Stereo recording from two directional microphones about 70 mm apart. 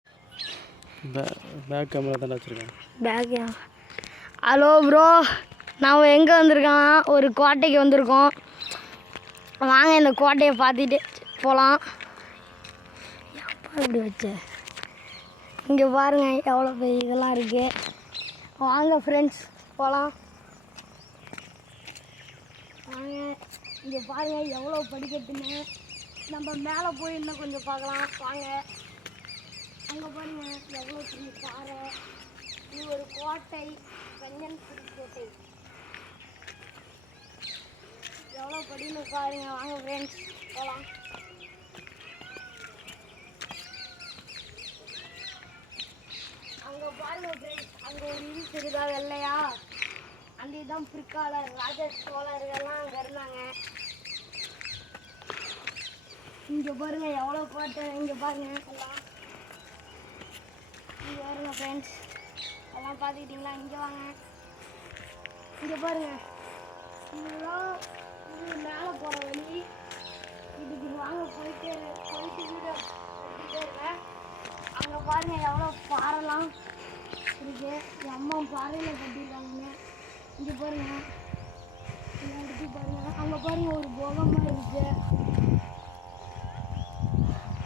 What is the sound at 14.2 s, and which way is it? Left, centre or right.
Speech, centre.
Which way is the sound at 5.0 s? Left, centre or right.
Centre.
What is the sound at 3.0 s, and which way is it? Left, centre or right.
Speech, right.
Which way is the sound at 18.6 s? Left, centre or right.
Left.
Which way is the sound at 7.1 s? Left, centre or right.
Left.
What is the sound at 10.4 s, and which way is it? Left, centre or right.
Speech, centre.